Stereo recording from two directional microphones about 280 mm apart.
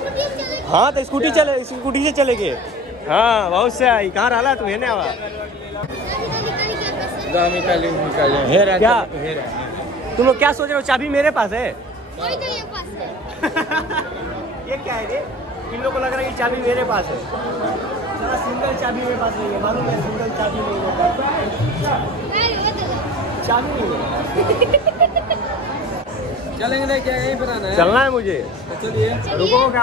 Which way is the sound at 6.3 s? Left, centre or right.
Centre.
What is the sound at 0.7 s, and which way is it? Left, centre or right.
Speech, centre.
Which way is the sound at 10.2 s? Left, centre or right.
Centre.